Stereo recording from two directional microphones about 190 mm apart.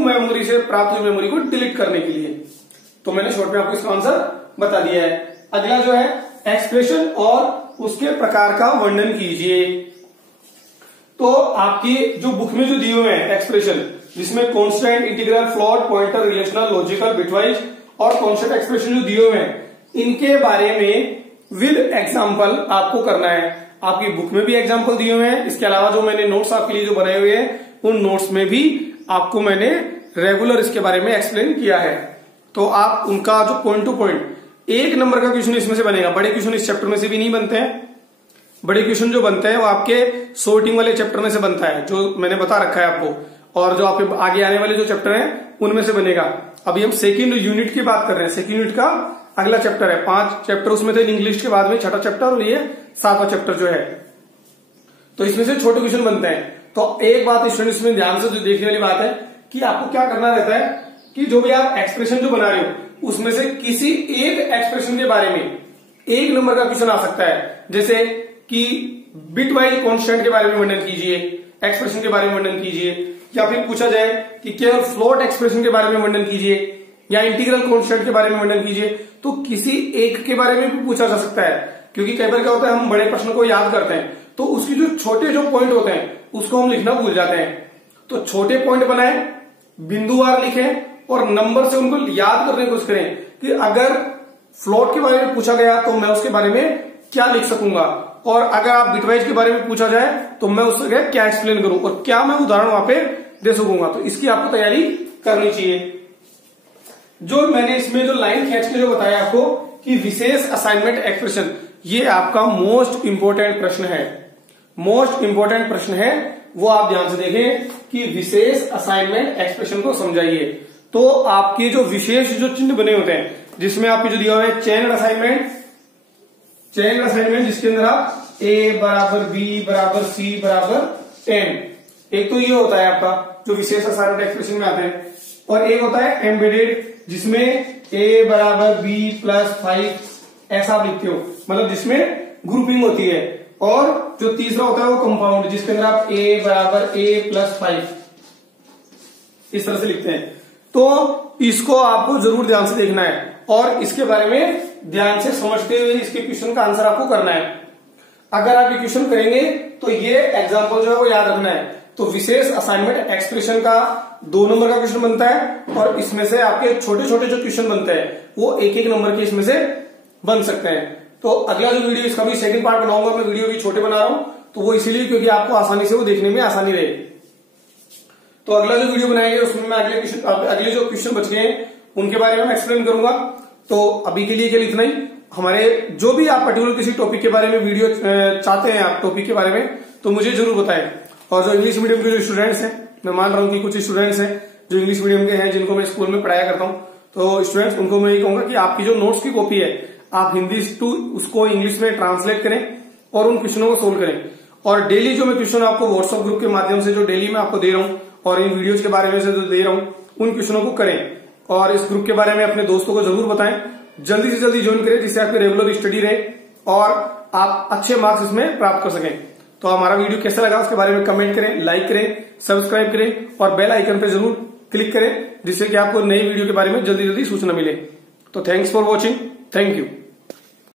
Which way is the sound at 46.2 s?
Centre (ahead or behind).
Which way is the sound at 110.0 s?
Centre (ahead or behind).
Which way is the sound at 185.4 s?
15° left (ahead or behind).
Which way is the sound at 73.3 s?
Centre (ahead or behind).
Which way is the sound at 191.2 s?
15° left (ahead or behind).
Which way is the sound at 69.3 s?
10° left (ahead or behind).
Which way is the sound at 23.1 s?
10° right (ahead or behind).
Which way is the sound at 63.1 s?
10° left (ahead or behind).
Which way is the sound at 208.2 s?
10° left (ahead or behind).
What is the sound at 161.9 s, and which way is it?
Speech, 20° left (ahead or behind).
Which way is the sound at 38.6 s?
5° left (ahead or behind).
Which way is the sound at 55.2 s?
10° left (ahead or behind).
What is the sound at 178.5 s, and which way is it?
Speech, 10° left (ahead or behind).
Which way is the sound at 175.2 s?
15° left (ahead or behind).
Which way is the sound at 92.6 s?
10° left (ahead or behind).